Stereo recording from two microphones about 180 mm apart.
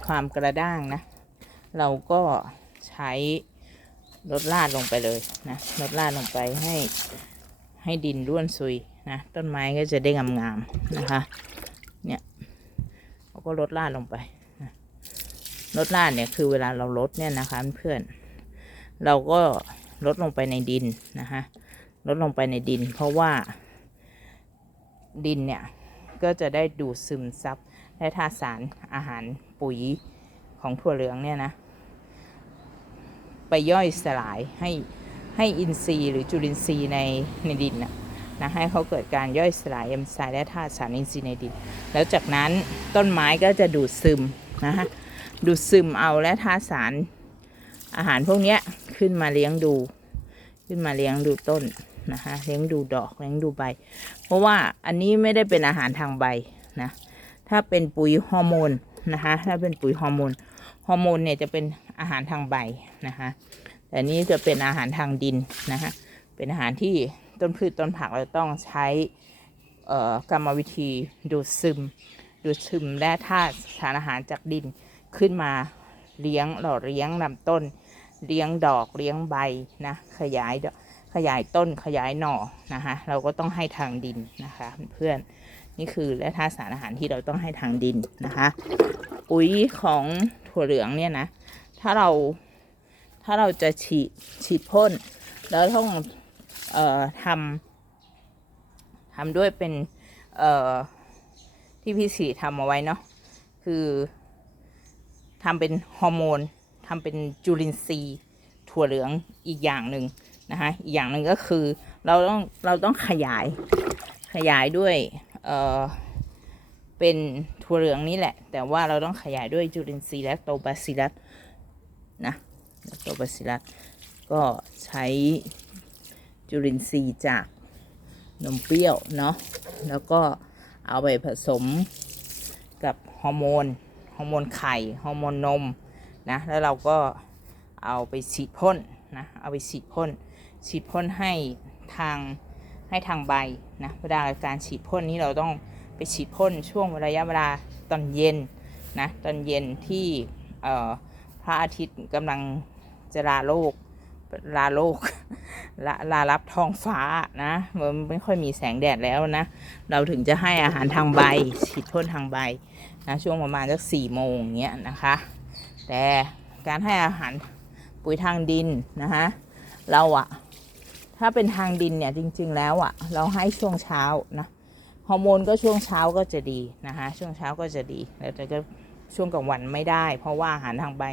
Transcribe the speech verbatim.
ความกระด้างนะเราก็ใช้ลดราดลงไปเลยนะลดราดลงไปให้ให้ดินร่วนซุยนะต้นไม้ก็จะได้งามๆนะคะเนี่ยเราก็ลดราดลงไปนะลดราดเนี่ยคือเวลาเราลดเนี่ยนะคะเพื่อนเราก็ลดลงไปในดินนะคะลดลงไปในดินเพราะว่าดินเนี่ยก็จะได้ดูดซึมซับและธาตุสารอาหารปุ๋ยของถั่วเหลืองเนี่ยนะไปย่อยสลายให้ให้อินทรีย์หรือจุลินทรีย์ในในดินนะนะให้เขาเกิดการย่อยสลายเอนไซม์และธาตุสารอินทรีย์ในดินแล้วจากนั้นต้นไม้ก็จะดูดซึมนะคะดูดซึมเอาและธาตุสารอาหารพวกนี้ขึ้นมาเลี้ยงดูขึ้นมาเลี้ยงดูต้นนะคะเลี้ยงดูดอกเลี้ยงดูใบเพราะว่าอันนี้ไม่ได้เป็นอาหารทางใบนะถ้าเป็นปุ๋ยฮอร์โมนนะคะถ้าเป็นปุ๋ยฮอร์โมนฮอร์โมนเนี่ยจะเป็นอาหารทางใบนะคะแต่นี้จะเป็นอาหารทางดินนะคะเป็นอาหารที่ต้นพืชต้นผักเราต้องใช้กรรมวิธีดูดซึมดูดซึมและธาตุสารอาหารจากดินขึ้นมาเลี้ยงหล่อเลี้ยงลำต้นเลี้ยงดอกเลี้ยงใบนะขยายขยายต้นขยายหน่อนะคะเราก็ต้องให้ทางดินนะคะเพื่อนนี่คือและธาตุสารอาหารที่เราต้องให้ทางดินนะคะปุ๋ยของถั่วเหลืองเนี่ยนะถ้าเราถ้าเราจะฉีดฉีดพ่นแล้วต้องเอ่อทำทำด้วยเป็นเอ่อที่พี่สีทำเอาไว้เนาะคือทำเป็นฮอร์โมนทำเป็นจุลินทรีย์ถั่วเหลืองอีกอย่างหนึ่งนะคะอีกอย่างหนึ่งก็คือเราต้องเราต้องขยายขยายด้วยเอ่อเป็นถั่วเหลืองนี่แหละแต่ว่าเราต้องขยายด้วยจุลินทรีย์และโตบาซิลัสนะโตบาซิลัสก็ใช้จุลินทรีย์จากนมเปรี้ยวเนาะแล้วก็เอาไปผสมกับฮอร์โมนฮอร์โมนไข่ฮอร์โมนนมนะแล้วเราก็เอาไปฉีดพ่นนะเอาไปฉีดพ่นฉีดพ่นให้ทางให้ทางใบนะเวลาการฉีดพ่นนี้เราต้องไปฉีดพ่นช่วงระยะเวลาตอนเย็นนะตอนเย็นที่เอ่อพระอาทิตย์กำลังจะลาโลกลาโลกลาลารับท้องฟ้านะมันไม่ค่อยมีแสงแดดแล้วนะเราถึงจะให้อาหารทางใบฉีดพ่นทางใบนะช่วงประมาณสักสี่โมงเงี้ยนะคะแต่การให้อาหารปุ๋ยทางดินนะคะเราอะถ้าเป็นทางดินเนี่ยจริงๆแล้วอะเราให้ช่วงเช้านะฮอร์โมนก็ช่วงเช้าก็จะดีนะคะช่วงเช้าก็จะดีแล้วแต่ก็ช่วงกลางวันไม่ได้เพราะว่าอาหารทางใบ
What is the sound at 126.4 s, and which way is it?
Speech, 10° left (ahead or behind).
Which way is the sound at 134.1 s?
5° left (ahead or behind).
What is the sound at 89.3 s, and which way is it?
Speech, 10° left (ahead or behind).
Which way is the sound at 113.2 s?
10° left (ahead or behind).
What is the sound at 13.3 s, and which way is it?
Speech, centre (ahead or behind).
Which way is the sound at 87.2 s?
15° left (ahead or behind).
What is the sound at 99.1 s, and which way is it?
Speech, 5° right (ahead or behind).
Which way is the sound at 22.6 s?
5° left (ahead or behind).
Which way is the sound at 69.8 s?
20° right (ahead or behind).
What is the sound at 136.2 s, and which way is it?
A woman's voice, centre (ahead or behind).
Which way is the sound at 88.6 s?
Centre (ahead or behind).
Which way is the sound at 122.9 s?
Centre (ahead or behind).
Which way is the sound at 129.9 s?
20° left (ahead or behind).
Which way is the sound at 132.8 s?
15° left (ahead or behind).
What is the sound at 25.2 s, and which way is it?
A woman's voice, 5° right (ahead or behind).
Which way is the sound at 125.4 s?
10° right (ahead or behind).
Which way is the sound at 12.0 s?
5° right (ahead or behind).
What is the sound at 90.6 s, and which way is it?
Speech, centre (ahead or behind).